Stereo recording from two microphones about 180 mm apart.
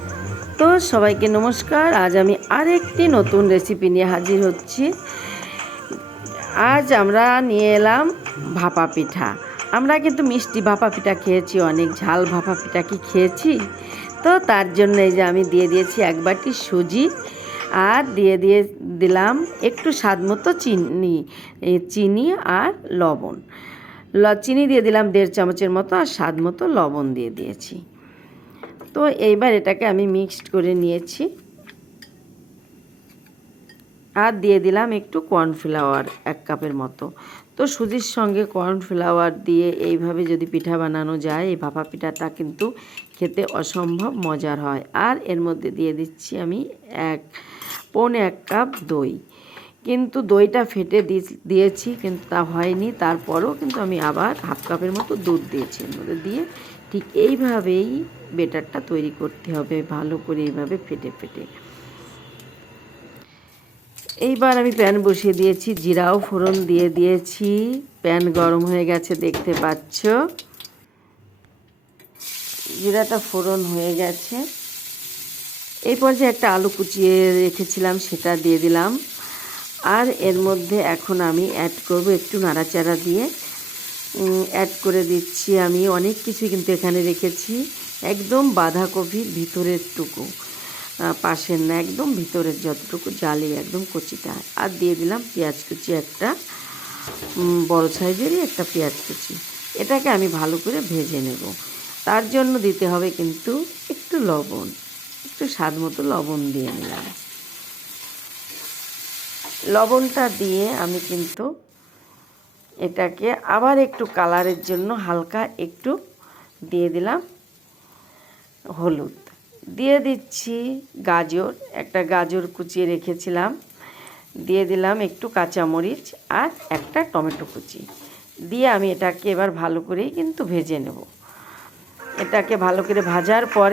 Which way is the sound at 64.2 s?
Centre (ahead or behind).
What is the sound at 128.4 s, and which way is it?
A woman's voice, centre (ahead or behind).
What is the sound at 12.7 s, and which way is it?
Speech, centre (ahead or behind).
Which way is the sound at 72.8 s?
10° right (ahead or behind).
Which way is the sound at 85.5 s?
Centre (ahead or behind).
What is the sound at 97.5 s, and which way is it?
Speech, 5° right (ahead or behind).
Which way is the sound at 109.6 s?
5° right (ahead or behind).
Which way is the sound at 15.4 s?
25° right (ahead or behind).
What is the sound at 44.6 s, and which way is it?
Speech, centre (ahead or behind).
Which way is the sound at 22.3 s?
Centre (ahead or behind).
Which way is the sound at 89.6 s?
Centre (ahead or behind).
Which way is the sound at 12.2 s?
25° right (ahead or behind).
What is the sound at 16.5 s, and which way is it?
Speech, centre (ahead or behind).